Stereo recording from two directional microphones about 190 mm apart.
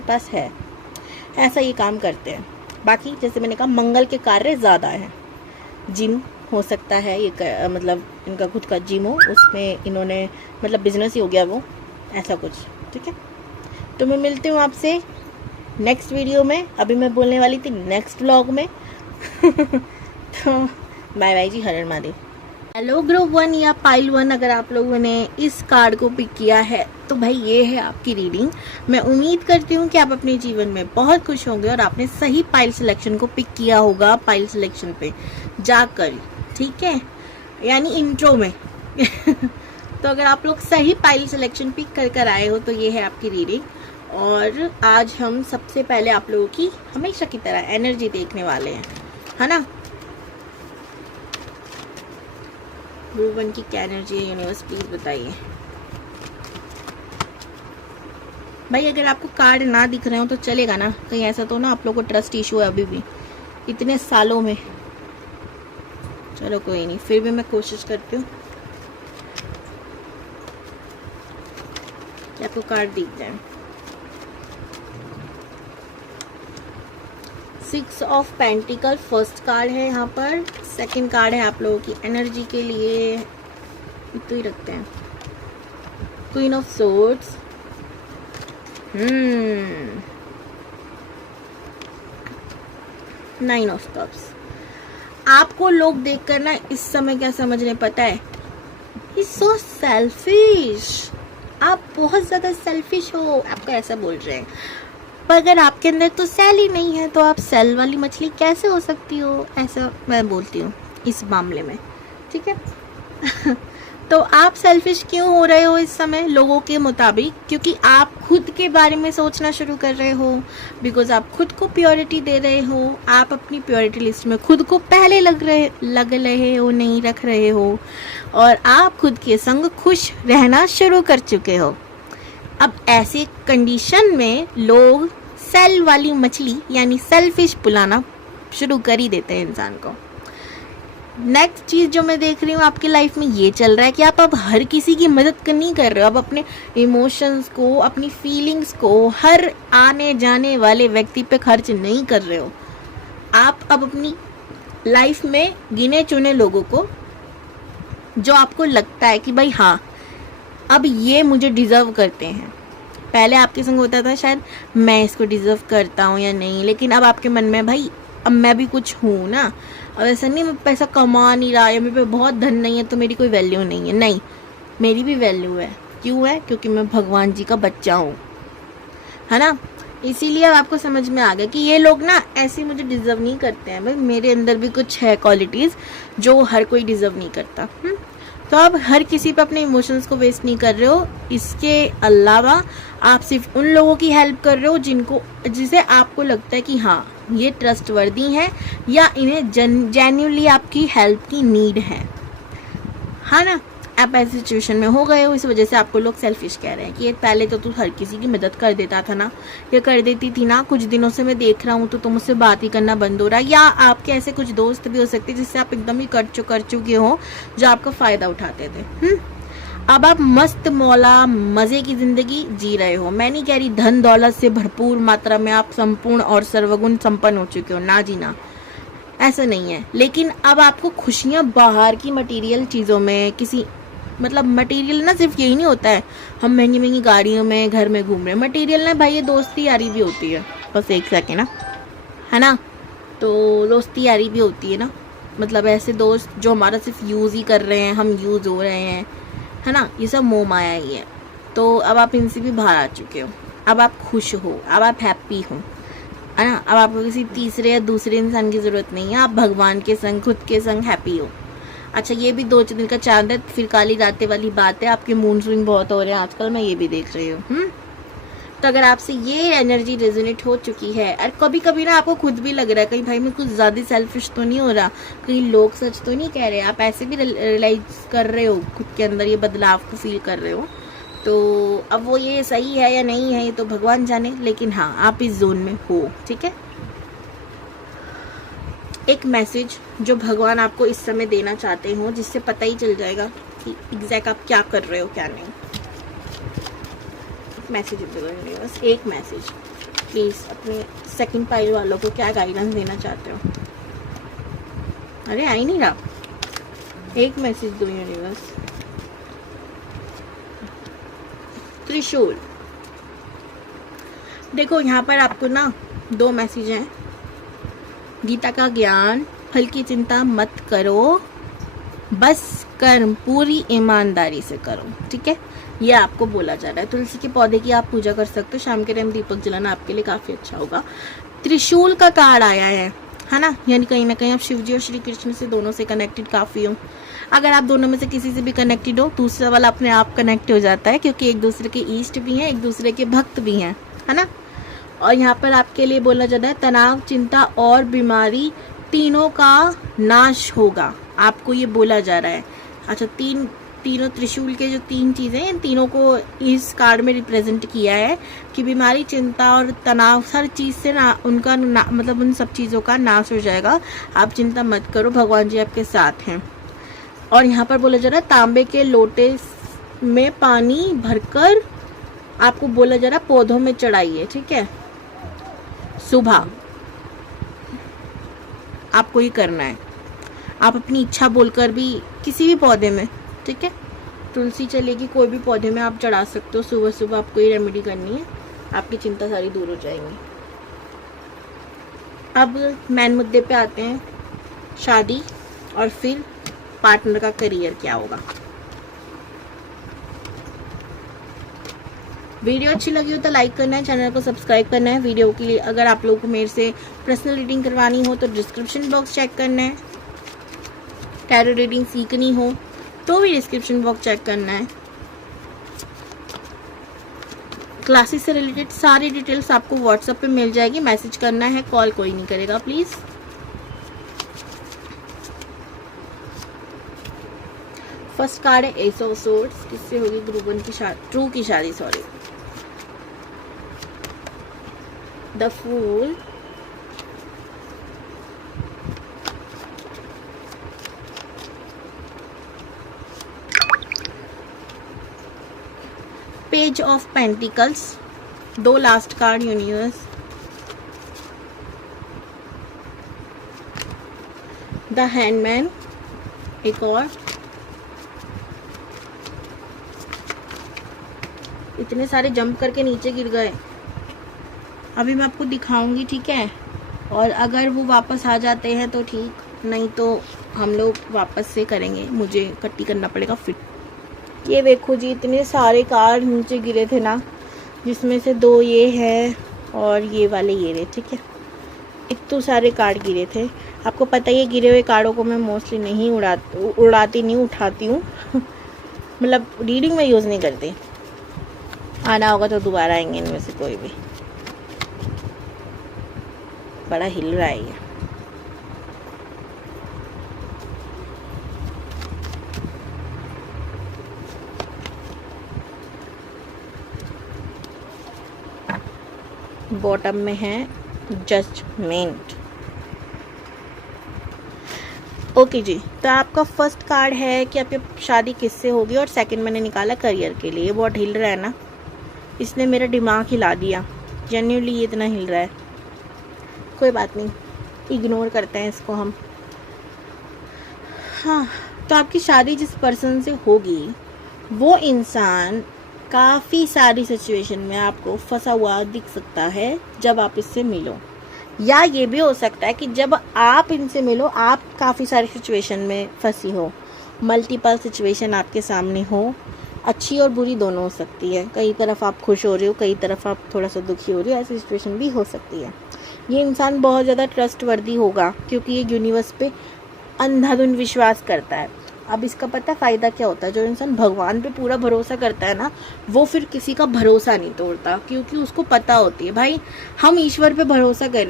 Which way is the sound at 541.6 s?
15° left (ahead or behind).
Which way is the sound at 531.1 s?
50° left (ahead or behind).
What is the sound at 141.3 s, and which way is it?
Speech, 65° left (ahead or behind).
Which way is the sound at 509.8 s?
5° right (ahead or behind).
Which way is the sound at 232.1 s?
35° left (ahead or behind).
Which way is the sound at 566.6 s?
55° left (ahead or behind).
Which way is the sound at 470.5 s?
45° left (ahead or behind).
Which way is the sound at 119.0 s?
65° left (ahead or behind).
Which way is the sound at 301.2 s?
60° left (ahead or behind).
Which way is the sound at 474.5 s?
10° right (ahead or behind).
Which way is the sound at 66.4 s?
55° left (ahead or behind).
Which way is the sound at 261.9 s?
60° left (ahead or behind).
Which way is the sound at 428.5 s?
65° left (ahead or behind).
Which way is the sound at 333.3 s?
65° left (ahead or behind).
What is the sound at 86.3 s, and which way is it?
Speech, 60° left (ahead or behind).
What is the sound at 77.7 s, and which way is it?
Speech, 60° left (ahead or behind).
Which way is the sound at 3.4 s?
50° left (ahead or behind).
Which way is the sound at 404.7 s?
60° left (ahead or behind).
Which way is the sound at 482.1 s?
5° right (ahead or behind).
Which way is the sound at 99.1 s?
60° left (ahead or behind).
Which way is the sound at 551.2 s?
35° left (ahead or behind).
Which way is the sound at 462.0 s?
60° left (ahead or behind).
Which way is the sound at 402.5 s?
65° left (ahead or behind).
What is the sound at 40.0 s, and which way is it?
Speech, 65° left (ahead or behind).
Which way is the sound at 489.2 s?
Centre (ahead or behind).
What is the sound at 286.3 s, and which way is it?
Speech, 60° left (ahead or behind).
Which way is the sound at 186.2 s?
65° left (ahead or behind).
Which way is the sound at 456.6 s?
65° left (ahead or behind).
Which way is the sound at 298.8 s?
60° left (ahead or behind).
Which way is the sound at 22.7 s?
60° left (ahead or behind).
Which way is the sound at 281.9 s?
65° left (ahead or behind).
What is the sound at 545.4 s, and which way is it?
Speech, centre (ahead or behind).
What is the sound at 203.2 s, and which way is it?
Speech, 65° left (ahead or behind).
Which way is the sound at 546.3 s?
15° left (ahead or behind).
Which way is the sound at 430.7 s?
60° left (ahead or behind).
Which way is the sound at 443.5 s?
45° right (ahead or behind).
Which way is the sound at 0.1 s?
50° left (ahead or behind).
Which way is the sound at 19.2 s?
50° left (ahead or behind).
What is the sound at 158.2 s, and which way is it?
A woman's voice, 65° left (ahead or behind).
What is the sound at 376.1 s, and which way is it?
A woman's voice, 65° left (ahead or behind).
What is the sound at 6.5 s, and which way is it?
A woman's voice, 50° left (ahead or behind).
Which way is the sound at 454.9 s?
60° left (ahead or behind).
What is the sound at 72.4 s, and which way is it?
Speech, 60° left (ahead or behind).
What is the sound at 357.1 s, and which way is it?
A woman's voice, 65° left (ahead or behind).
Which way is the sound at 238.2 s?
55° left (ahead or behind).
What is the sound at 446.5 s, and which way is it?
Speech, 65° left (ahead or behind).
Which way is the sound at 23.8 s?
70° left (ahead or behind).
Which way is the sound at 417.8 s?
65° left (ahead or behind).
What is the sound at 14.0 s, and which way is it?
A woman's voice, 45° left (ahead or behind).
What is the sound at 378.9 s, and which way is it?
A woman's voice, 60° left (ahead or behind).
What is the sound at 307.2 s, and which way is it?
Speech, 65° left (ahead or behind).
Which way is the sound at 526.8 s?
15° left (ahead or behind).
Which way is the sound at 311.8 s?
60° left (ahead or behind).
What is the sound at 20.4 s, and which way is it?
A woman's voice, 50° left (ahead or behind).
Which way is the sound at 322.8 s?
55° left (ahead or behind).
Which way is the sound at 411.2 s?
65° left (ahead or behind).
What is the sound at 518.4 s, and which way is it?
Speech, 10° left (ahead or behind).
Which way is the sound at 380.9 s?
60° left (ahead or behind).